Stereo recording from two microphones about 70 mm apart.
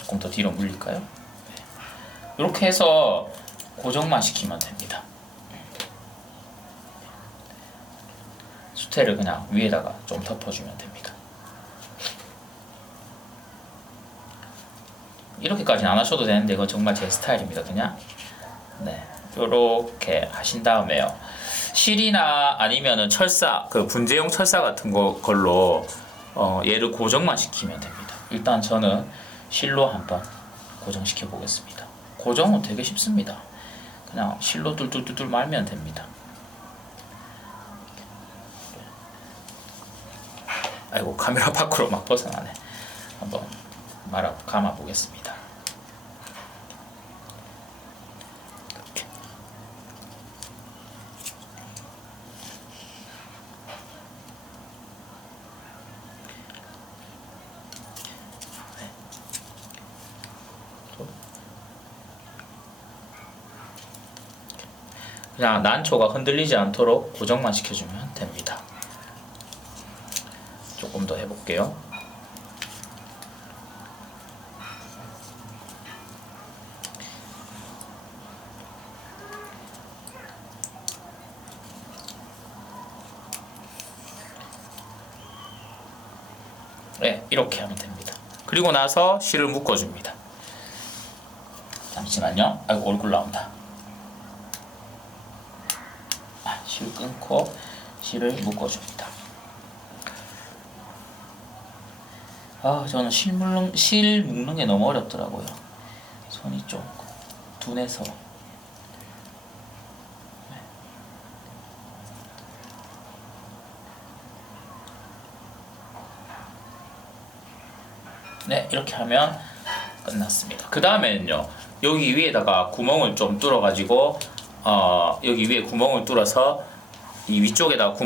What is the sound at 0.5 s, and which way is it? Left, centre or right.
Speech, centre.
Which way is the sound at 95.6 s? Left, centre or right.
Centre.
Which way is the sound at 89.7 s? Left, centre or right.
Left.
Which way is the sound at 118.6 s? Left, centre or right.
Centre.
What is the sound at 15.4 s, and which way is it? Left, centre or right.
Speech, centre.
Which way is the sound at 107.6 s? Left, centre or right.
Centre.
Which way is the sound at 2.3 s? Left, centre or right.
Centre.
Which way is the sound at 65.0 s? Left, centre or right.
Left.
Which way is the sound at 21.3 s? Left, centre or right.
Centre.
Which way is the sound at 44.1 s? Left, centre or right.
Centre.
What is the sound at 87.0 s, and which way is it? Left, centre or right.
Speech, centre.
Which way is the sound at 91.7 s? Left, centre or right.
Centre.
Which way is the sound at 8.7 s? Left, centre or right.
Centre.